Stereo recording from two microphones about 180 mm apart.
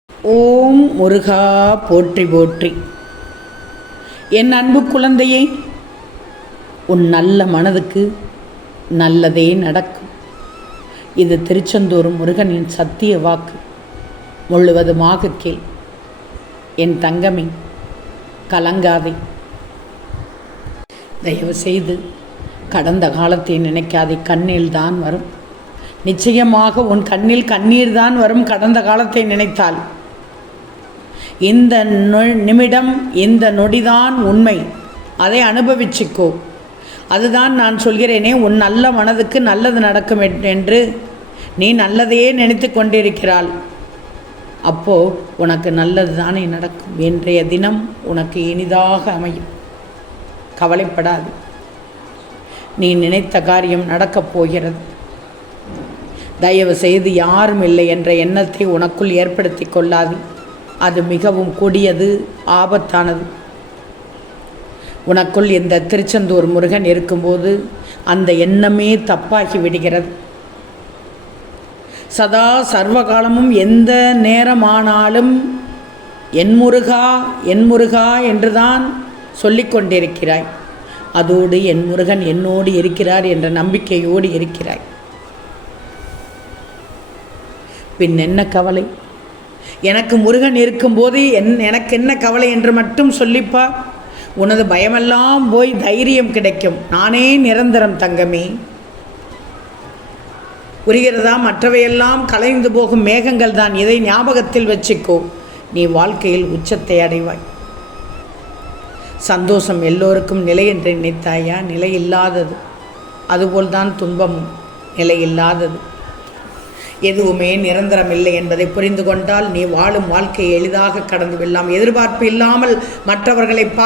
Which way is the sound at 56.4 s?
35° right (ahead or behind).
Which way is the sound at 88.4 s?
25° right (ahead or behind).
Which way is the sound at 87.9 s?
45° right (ahead or behind).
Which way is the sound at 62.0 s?
30° right (ahead or behind).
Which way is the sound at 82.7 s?
35° right (ahead or behind).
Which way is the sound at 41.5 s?
40° right (ahead or behind).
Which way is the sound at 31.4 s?
30° right (ahead or behind).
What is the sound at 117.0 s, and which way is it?
A woman's voice, 40° right (ahead or behind).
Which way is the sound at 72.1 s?
35° right (ahead or behind).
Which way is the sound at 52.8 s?
35° right (ahead or behind).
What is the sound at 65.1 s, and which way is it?
A woman's voice, 30° right (ahead or behind).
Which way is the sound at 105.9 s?
35° right (ahead or behind).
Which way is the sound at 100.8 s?
45° right (ahead or behind).